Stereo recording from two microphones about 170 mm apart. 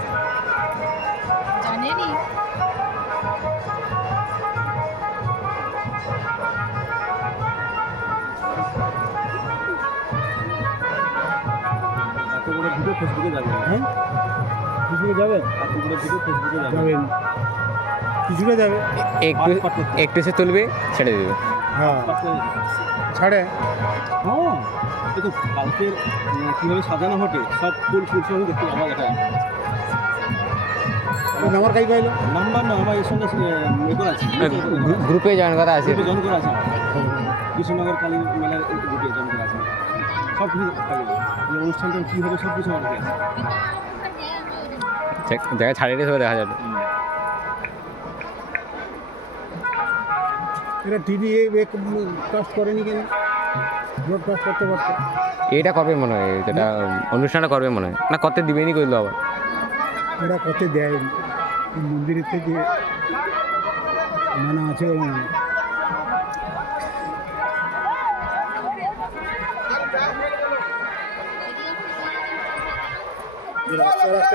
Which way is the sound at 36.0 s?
30° right (ahead or behind).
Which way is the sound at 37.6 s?
35° right (ahead or behind).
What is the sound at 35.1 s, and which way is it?
Speech, 25° right (ahead or behind).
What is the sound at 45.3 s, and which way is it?
Speech, 10° right (ahead or behind).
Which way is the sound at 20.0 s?
20° right (ahead or behind).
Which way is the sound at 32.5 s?
35° right (ahead or behind).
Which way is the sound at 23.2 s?
75° right (ahead or behind).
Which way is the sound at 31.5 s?
75° right (ahead or behind).